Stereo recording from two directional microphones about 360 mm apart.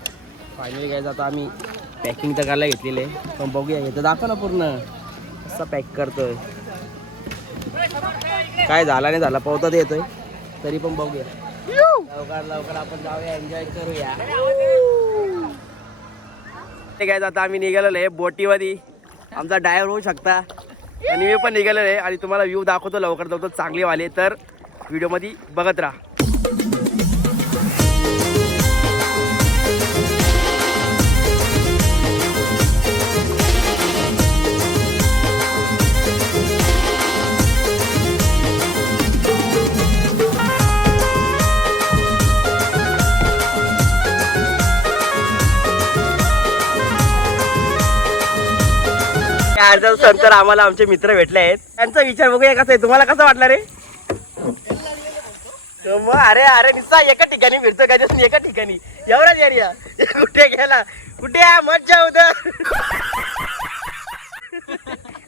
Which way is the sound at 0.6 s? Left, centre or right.
Centre.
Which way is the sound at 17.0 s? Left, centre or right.
Centre.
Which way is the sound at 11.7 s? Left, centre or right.
Centre.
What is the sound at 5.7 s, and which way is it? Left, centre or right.
Speech, centre.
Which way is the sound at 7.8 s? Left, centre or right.
Right.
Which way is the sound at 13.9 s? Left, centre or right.
Right.